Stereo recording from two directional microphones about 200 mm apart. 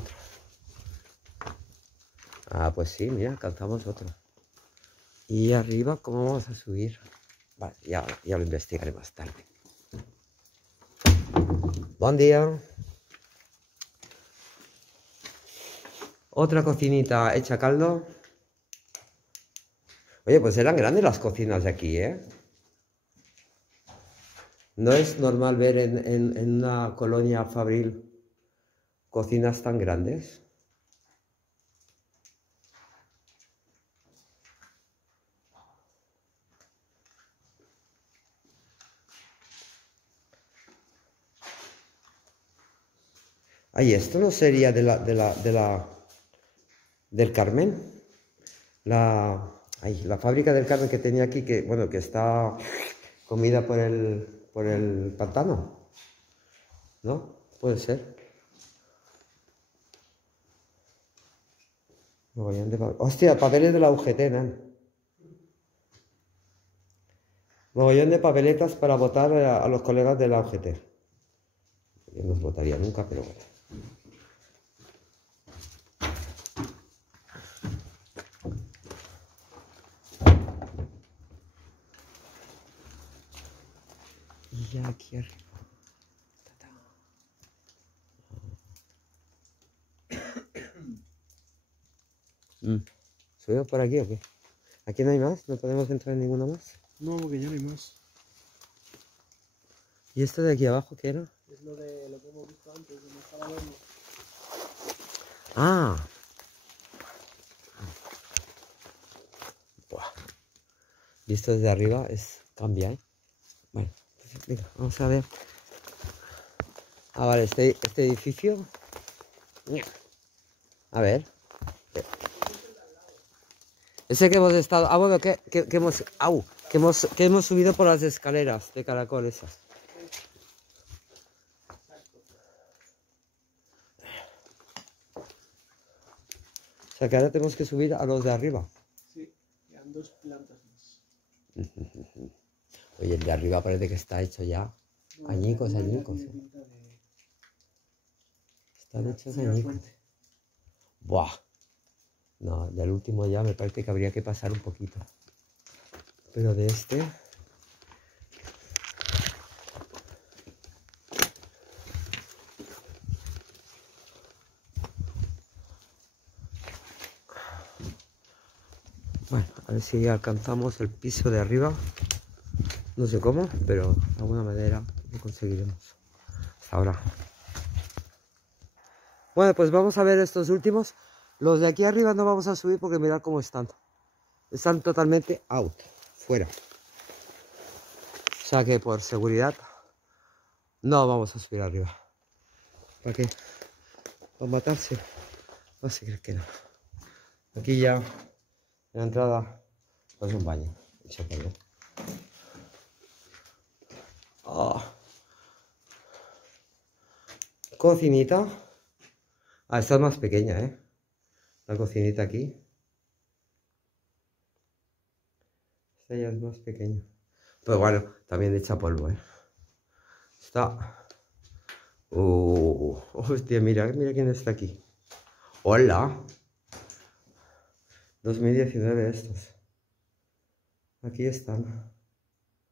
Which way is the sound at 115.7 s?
35° left (ahead or behind).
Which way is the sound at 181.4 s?
25° right (ahead or behind).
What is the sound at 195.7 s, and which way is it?
Speech, 60° right (ahead or behind).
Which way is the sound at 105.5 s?
15° left (ahead or behind).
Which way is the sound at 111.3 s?
30° left (ahead or behind).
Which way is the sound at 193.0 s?
50° right (ahead or behind).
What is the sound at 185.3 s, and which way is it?
Speech, 35° right (ahead or behind).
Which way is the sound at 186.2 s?
45° right (ahead or behind).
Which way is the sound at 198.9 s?
20° right (ahead or behind).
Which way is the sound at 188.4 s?
25° right (ahead or behind).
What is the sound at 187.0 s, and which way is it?
Walk, 60° right (ahead or behind).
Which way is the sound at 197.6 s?
45° right (ahead or behind).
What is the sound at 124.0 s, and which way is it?
Speech, 25° left (ahead or behind).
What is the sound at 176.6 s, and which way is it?
Speech, 10° left (ahead or behind).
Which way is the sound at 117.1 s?
30° left (ahead or behind).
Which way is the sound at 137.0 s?
35° left (ahead or behind).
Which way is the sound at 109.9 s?
20° left (ahead or behind).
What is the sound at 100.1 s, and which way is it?
Speech, 20° left (ahead or behind).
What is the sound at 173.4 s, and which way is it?
Speech, 5° left (ahead or behind).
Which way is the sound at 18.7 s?
35° left (ahead or behind).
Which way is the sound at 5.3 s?
20° left (ahead or behind).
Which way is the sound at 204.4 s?
25° left (ahead or behind).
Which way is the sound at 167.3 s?
15° left (ahead or behind).